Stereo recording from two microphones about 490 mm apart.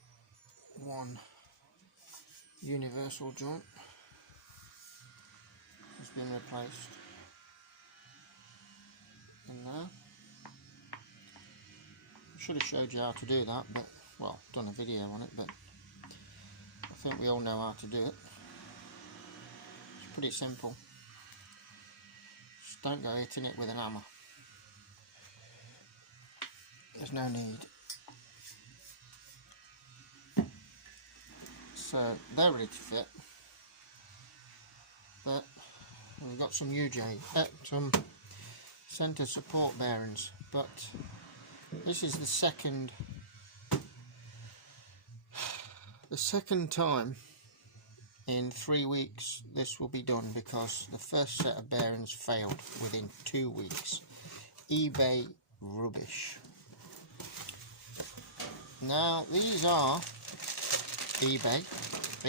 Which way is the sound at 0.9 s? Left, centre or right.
Left.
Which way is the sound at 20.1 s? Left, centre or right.
Left.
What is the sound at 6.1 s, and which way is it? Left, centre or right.
Speech, left.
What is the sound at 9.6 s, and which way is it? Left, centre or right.
Speech, left.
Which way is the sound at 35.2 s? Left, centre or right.
Left.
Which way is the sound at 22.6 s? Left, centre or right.
Left.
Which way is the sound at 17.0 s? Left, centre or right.
Left.